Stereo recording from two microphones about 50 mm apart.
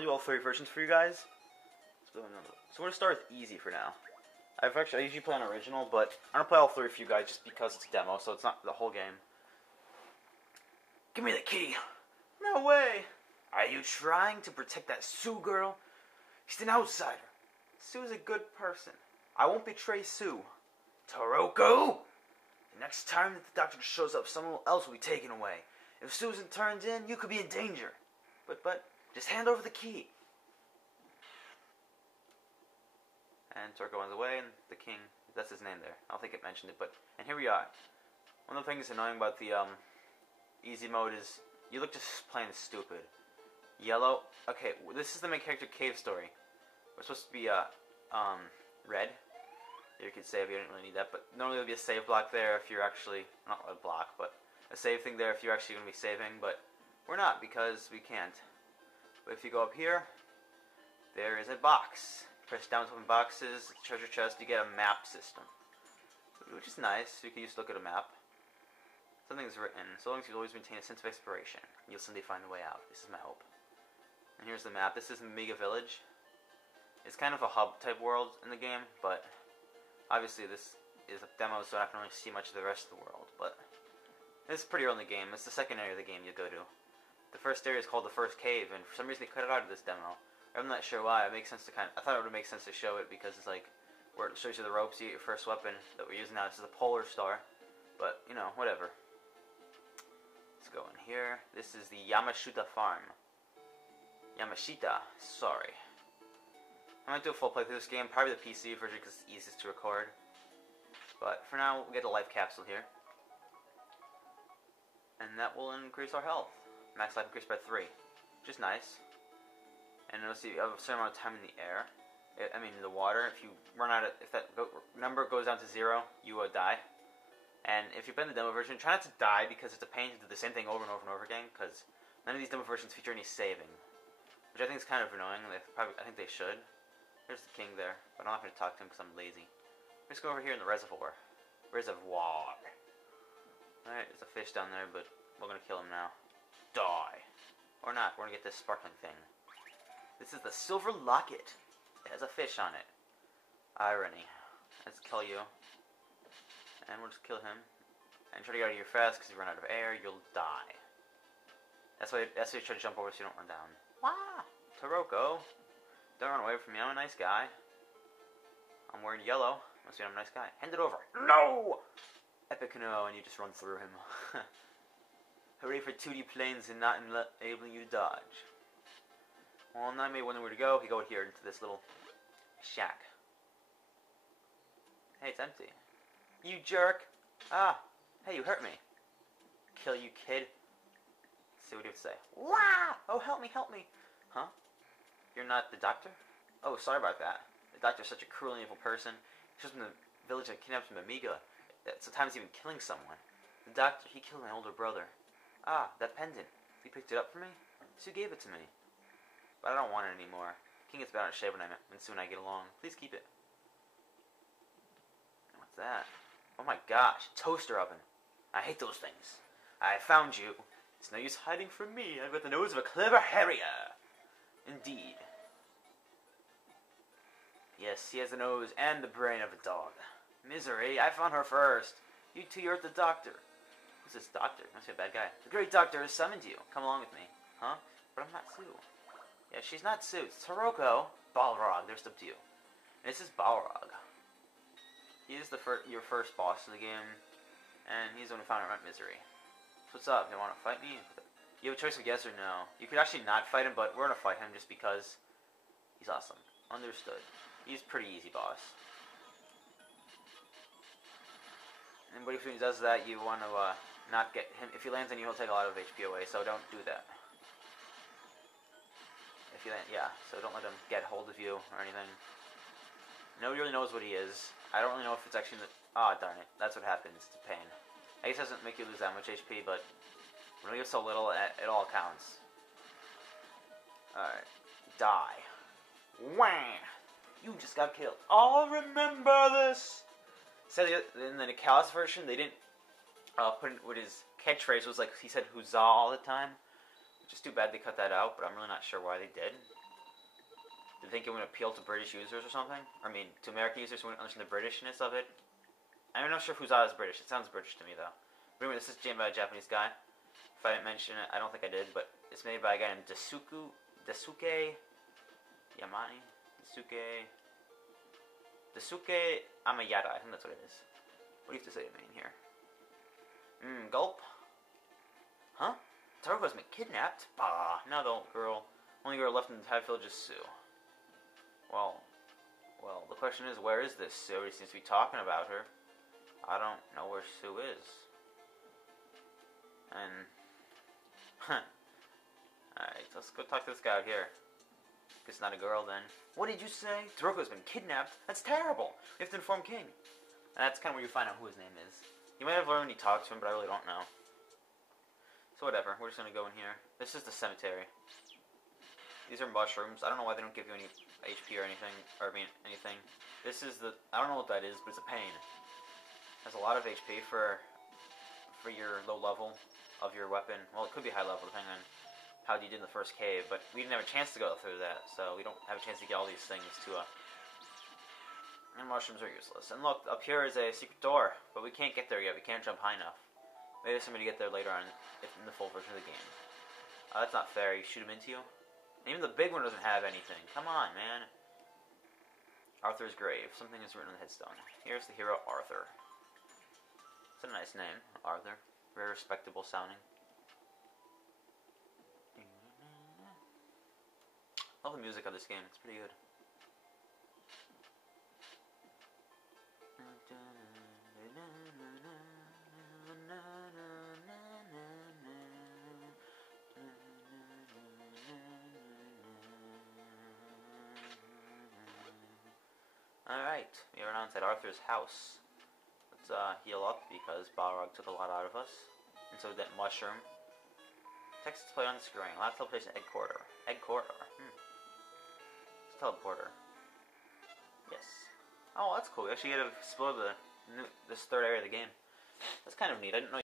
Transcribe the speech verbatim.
do all three versions for you guys. So we're gonna start with easy for now. I've actually I usually play on original, but I'm gonna play all three for you guys just because it's a demo, so it's not the whole game. Give me the key. No way. Are you trying to protect that Sue girl? She's an outsider. Sue's a good person. I won't betray Sue. Toroko! The next time that the doctor shows up, someone else will be taken away. If Sue isn't turned in, you could be in danger. But, but, just hand over the key. And Toroko runs away, and the king, that's his name there. I don't think it mentioned it, but, and here we are. One of the things annoying about the, um, easy mode is, you look just plain stupid. Yellow, okay, this is the main character Cave Story. We're supposed to be, uh, um, red. You could save, you don't really need that, but normally there'll be a save block there if you're actually, not a block, but a save thing there if you're actually going to be saving, but we're not because we can't. But if you go up here, there is a box. Press down to open boxes, treasure chest, you get a map system. Which is nice, you can just look at a map. Something's written, so long as you always maintain a sense of exploration, you'll someday find a way out. This is my hope. And here's the map. This is Mega Village. It's kind of a hub type world in the game, but obviously this is a demo, so I don't really see much of the rest of the world. But this is pretty early in the game. It's the second area of the game you go to. The first area is called the First Cave, and for some reason they cut it out of this demo. I'm not sure why. It makes sense to kind of, I thought it would make sense to show it because it's like where it shows you the ropes, you get your first weapon that we're using now. This is a Polar Star, but you know, whatever. Let's go in here. This is the Yamashita Farm. Yamashita, sorry. I might do a full playthrough of this game, probably the P C version because it's easiest to record. But for now, we'll get a life capsule here. And that will increase our health. Max life increased by three, which is nice. And you'll see you have a certain amount of time in the air. I mean, in the water. If you run out of, if that go, number goes down to zero, you uh, die. And if you've been in the demo version, try not to die because it's a pain to do the same thing over and over and over again. Because none of these demo versions feature any saving, which I think is kind of annoying. They probably, I think they should. There's the king there, but I'm not going to talk to him because I'm lazy. Let's go over here in the reservoir. Reservoir. Alright, there's a fish down there, but we're going to kill him now. Die. Or not. We're going to get this sparkling thing. This is the silver locket. It has a fish on it. Irony. Let's kill you. And we'll just kill him. And try to get out of here fast, because if you run out of air, you'll die. That's why, that's why you try to jump over so you don't run down. Wah! Toroko. Don't run away from me. I'm a nice guy. I'm wearing yellow. Must be I'm a nice guy. Hand it over. No! Epic no, and you just run through him. Hooray for two D planes and not enabling you to dodge. Well, now I may wonder where to go. You go here into this little shack. Hey, it's empty. You jerk! Ah! Hey, you hurt me. Kill you, kid. Let's see what you have to say. Wah! Oh, help me, help me! Huh? You're not the doctor? Oh, sorry about that. The doctor's such a cruel and evil person. He's just from the village that kidnapped from Amiga. Sometimes even killing someone. The doctor, he killed my older brother. Ah, that pendant. He picked it up for me? Sue gave it to me. But I don't want it anymore. King gets better at shape when I when Sue and I get along. Please keep it. What's that? Oh my gosh, toaster oven. I hate those things. I found you. It's no use hiding from me. I've got the nose of a clever harrier. Indeed. Yes, he has the nose and the brain of a dog. Misery, I found her first. You two, you're the doctor. Who's this doctor? Must be a bad guy. The great doctor has summoned you. Come along with me. Huh? But I'm not Sue. Yeah, she's not Sue. It's Hiroko. Balrog, they're up to you. And this is Balrog. He is the fir your first boss of the game. And he's the one who found out Misery. So what's up? You want to fight me? You have a choice of yes or no. You could actually not fight him, but we're going to fight him just because he's awesome. Understood. He's pretty easy boss. And but if he does that, you want to uh, not get him. If he lands on you, he'll take a lot of H P away, so don't do that. If you land, yeah, so don't let him get hold of you or anything. Nobody really knows what he is. I don't really know if it's actually the... Ah, oh, darn it. That's what happens. It's a pain. I guess it doesn't make you lose that much H P, but when we have so little, it, it all counts. Alright. Die. Wham! You just got killed. I'll remember this! So in the Nicalis version, they didn't uh, put in what his catchphrase was, like he said huzzah all the time. Which is too bad they cut that out, but I'm really not sure why they did. Did they think it would appeal to British users or something? I mean, to American users who wouldn't understand the Britishness of it. I'm not sure if huzzah is British. It sounds British to me, though. But anyway, this is made by a Japanese guy. If I didn't mention it, I don't think I did, but it's made by a guy named Daisuke, Daisuke Yamane? Daisuke... Daisuke Amayada, I think that's what it is. What do you have to say to me in here? Mmm, gulp? Huh? Taroko's been kidnapped? Bah, now the girl, only girl left in the entire village is Sue. Well, well, the question is, where is this Sue? He seems to be talking about her. I don't know where Sue is. And, huh. Alright, let's go talk to this guy out here. It's not a girl, then. What did you say? Taroko's been kidnapped? That's terrible! We have to inform King. And that's kind of where you find out who his name is. You might have learned when you talk to him, but I really don't know. So whatever, we're just gonna go in here. This is the cemetery. These are mushrooms. I don't know why they don't give you any H P or anything. Or, I mean, anything. This is the... I don't know what that is, but it's a pain. It has a lot of H P for... for your low level of your weapon. Well, it could be high level, depending on how you did in the first cave, but we didn't have a chance to go through that, so we don't have a chance to get all these things to uh and mushrooms are useless. And look, up here is a secret door, but we can't get there yet. We can't jump high enough. Maybe somebody get there later on if in the full version of the game. Uh, that's not fair. You shoot him into you. And even the big one doesn't have anything. Come on, man. Arthur's grave. Something is written on the headstone. Here's the hero Arthur. It's a nice name, Arthur. Very respectable sounding. I love the music of this game. It's pretty good. Alright, we are now inside Arthur's house. Let's uh, heal up because Balrog took a lot out of us. And so did that mushroom. Text display on the screen. Last teleportation egg corridor. Egg corridor. Hmm. Teleporter. Yes. Oh, that's cool. We actually get to explore the new, this third area of the game. That's kind of neat. I didn't know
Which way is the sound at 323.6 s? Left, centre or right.
Left.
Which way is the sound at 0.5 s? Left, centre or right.
Left.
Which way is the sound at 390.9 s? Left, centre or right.
Left.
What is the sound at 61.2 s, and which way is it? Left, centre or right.
Speech, left.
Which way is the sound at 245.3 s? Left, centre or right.
Centre.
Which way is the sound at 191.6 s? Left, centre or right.
Left.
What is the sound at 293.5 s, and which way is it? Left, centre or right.
Speech, centre.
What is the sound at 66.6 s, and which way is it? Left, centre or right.
Speech, left.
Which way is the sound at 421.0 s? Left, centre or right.
Centre.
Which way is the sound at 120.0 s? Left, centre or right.
Left.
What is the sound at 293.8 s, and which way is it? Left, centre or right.
Speech, left.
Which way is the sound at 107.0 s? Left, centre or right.
Left.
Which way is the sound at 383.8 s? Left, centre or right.
Left.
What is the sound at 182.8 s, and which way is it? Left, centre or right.
Speech, left.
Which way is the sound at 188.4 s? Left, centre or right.
Centre.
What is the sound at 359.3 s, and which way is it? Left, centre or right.
Speech, left.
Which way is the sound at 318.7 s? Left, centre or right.
Left.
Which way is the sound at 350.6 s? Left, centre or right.
Left.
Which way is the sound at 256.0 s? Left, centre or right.
Centre.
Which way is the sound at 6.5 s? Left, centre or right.
Left.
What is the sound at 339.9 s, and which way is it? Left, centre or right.
Speech, left.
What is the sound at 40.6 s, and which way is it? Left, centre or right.
Speech, left.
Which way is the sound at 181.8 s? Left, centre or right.
Centre.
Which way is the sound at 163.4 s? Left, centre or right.
Centre.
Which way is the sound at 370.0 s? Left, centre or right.
Left.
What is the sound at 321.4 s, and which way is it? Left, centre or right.
Speech, left.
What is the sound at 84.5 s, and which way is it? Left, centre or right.
Speech, centre.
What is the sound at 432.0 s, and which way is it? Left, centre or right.
Speech, centre.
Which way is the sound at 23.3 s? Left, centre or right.
Centre.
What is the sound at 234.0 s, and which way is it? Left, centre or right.
Speech, left.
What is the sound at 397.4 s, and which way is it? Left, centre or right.
Speech, left.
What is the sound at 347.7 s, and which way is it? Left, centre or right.
Speech, left.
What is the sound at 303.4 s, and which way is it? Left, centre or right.
Speech, left.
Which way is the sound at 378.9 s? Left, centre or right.
Left.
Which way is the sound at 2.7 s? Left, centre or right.
Left.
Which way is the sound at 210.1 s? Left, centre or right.
Centre.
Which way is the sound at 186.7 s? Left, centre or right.
Centre.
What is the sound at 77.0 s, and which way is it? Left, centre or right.
Speech, centre.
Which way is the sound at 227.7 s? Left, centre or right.
Left.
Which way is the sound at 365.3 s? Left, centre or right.
Centre.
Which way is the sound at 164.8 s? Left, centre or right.
Centre.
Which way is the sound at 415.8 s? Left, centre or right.
Left.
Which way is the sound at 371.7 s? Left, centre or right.
Centre.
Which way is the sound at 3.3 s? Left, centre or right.
Left.